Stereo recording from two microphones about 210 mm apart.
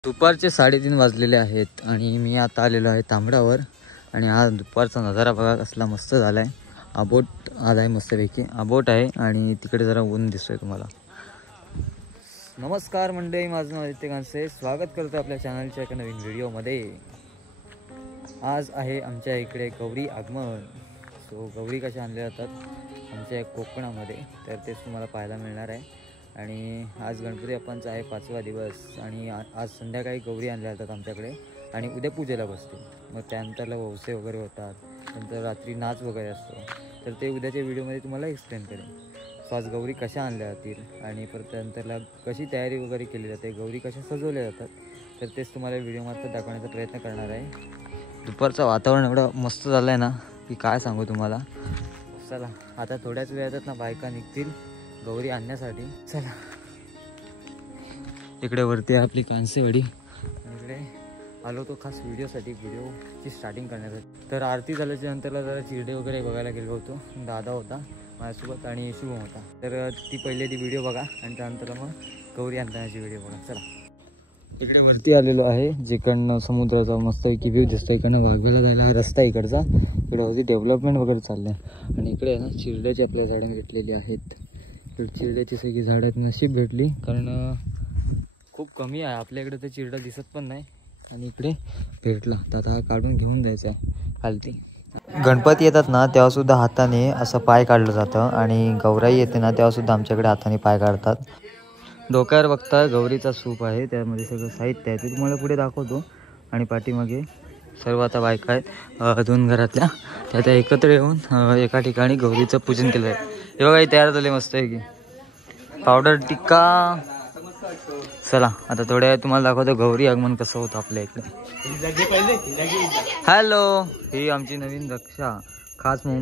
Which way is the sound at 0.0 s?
10° left (ahead or behind).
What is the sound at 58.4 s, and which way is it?
Speech, centre (ahead or behind).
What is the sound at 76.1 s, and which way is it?
A man's voice, 20° right (ahead or behind).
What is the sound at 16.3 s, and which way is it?
Speech, 15° right (ahead or behind).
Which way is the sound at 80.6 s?
20° right (ahead or behind).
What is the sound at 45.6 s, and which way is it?
Speech, 15° right (ahead or behind).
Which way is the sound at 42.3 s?
15° right (ahead or behind).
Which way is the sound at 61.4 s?
15° right (ahead or behind).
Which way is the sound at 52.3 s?
15° right (ahead or behind).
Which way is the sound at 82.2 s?
5° right (ahead or behind).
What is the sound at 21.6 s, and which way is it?
Speech, 15° right (ahead or behind).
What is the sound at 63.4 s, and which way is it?
A man's voice, 10° right (ahead or behind).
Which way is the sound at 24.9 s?
15° right (ahead or behind).